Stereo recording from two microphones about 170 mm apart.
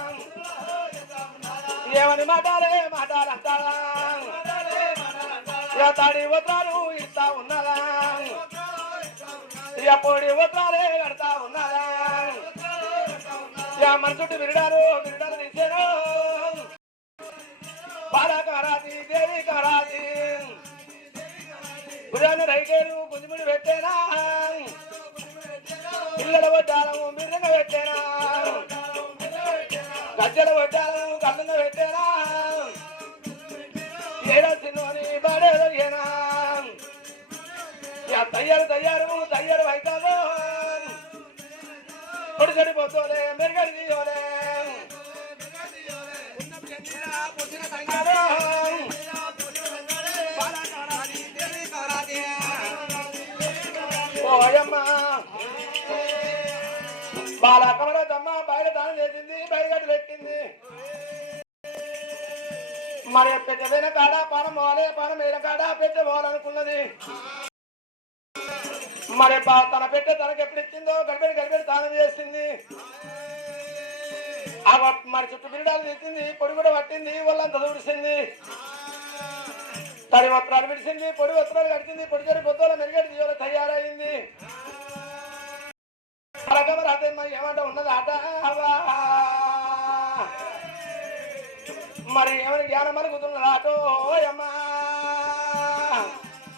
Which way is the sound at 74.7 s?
25° left (ahead or behind).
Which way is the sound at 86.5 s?
35° left (ahead or behind).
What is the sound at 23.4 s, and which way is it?
Music, 40° left (ahead or behind).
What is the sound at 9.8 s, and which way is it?
Music, 40° left (ahead or behind).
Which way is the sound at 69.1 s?
35° left (ahead or behind).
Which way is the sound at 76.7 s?
40° left (ahead or behind).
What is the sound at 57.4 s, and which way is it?
Music, 40° left (ahead or behind).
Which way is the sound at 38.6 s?
40° left (ahead or behind).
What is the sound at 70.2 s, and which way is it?
Music, 30° left (ahead or behind).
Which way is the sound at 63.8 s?
25° left (ahead or behind).